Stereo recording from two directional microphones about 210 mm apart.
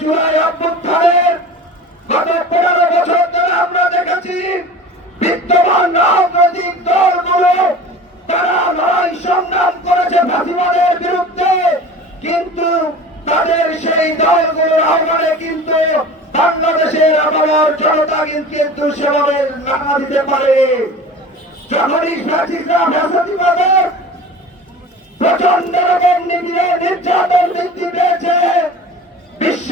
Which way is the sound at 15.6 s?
30° left (ahead or behind).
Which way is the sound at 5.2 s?
30° left (ahead or behind).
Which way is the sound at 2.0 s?
30° left (ahead or behind).